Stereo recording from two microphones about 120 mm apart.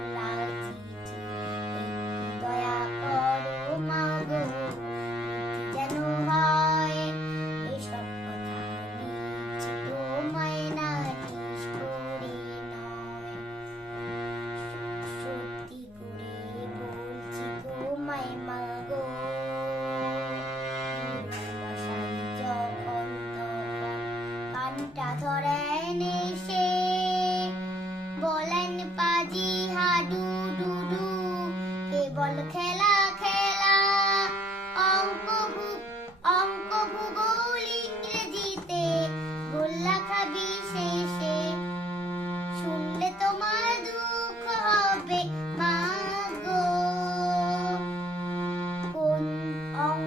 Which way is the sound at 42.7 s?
5° left (ahead or behind).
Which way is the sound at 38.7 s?
Centre (ahead or behind).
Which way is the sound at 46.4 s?
5° left (ahead or behind).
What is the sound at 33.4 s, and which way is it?
Music, 5° left (ahead or behind).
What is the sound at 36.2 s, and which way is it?
Music, 5° left (ahead or behind).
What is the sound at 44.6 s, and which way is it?
Child singing, 5° left (ahead or behind).